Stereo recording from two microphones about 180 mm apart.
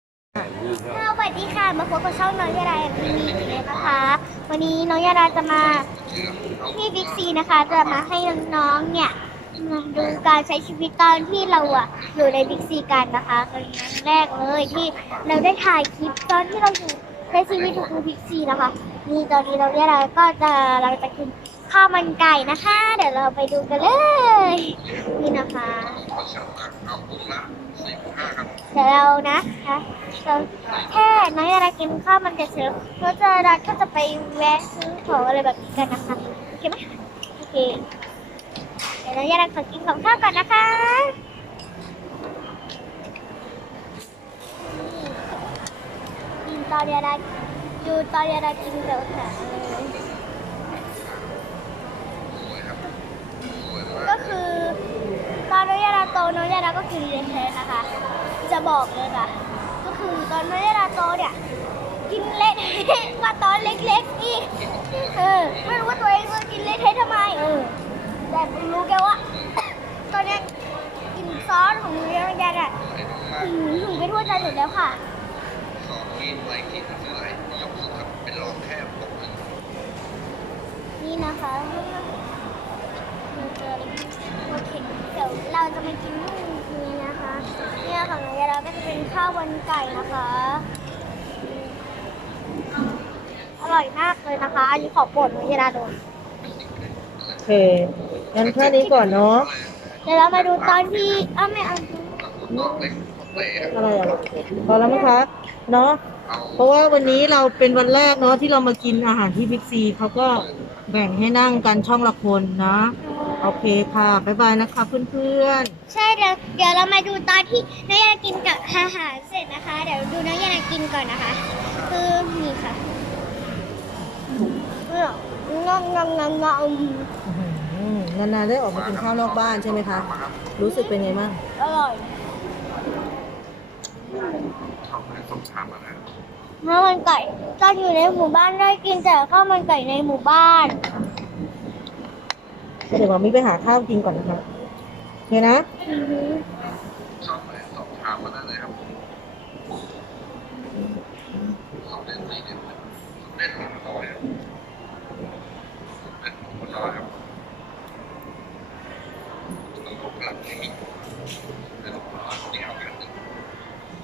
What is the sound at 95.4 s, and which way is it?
Child singing, centre (ahead or behind).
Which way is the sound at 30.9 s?
5° right (ahead or behind).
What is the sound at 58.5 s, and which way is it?
A child's voice, centre (ahead or behind).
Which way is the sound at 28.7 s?
5° right (ahead or behind).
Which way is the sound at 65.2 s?
5° right (ahead or behind).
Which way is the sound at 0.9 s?
5° right (ahead or behind).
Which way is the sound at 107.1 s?
20° left (ahead or behind).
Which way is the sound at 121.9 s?
35° left (ahead or behind).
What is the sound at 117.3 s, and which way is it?
Child singing, 5° right (ahead or behind).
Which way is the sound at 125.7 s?
10° right (ahead or behind).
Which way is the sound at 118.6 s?
Centre (ahead or behind).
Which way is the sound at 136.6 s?
5° left (ahead or behind).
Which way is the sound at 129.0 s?
20° left (ahead or behind).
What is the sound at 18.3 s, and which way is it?
A child's voice, 10° right (ahead or behind).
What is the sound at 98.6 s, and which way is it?
Speech, 30° left (ahead or behind).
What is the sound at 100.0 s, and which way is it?
Child singing, centre (ahead or behind).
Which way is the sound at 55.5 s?
Centre (ahead or behind).